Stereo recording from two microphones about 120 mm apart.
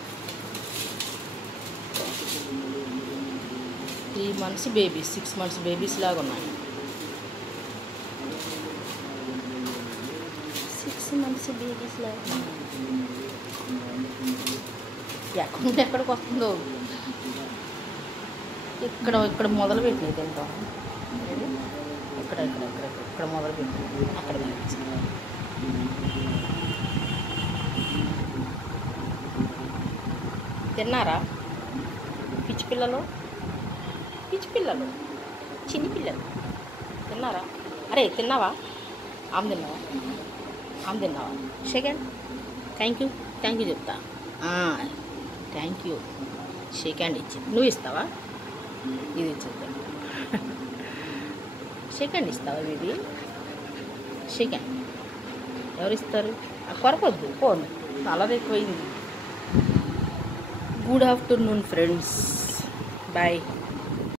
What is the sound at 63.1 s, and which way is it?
Speech, 5° left (ahead or behind).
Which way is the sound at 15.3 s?
Centre (ahead or behind).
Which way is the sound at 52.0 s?
10° left (ahead or behind).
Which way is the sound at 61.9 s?
15° left (ahead or behind).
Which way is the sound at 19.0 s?
Centre (ahead or behind).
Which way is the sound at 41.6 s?
10° left (ahead or behind).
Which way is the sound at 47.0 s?
5° left (ahead or behind).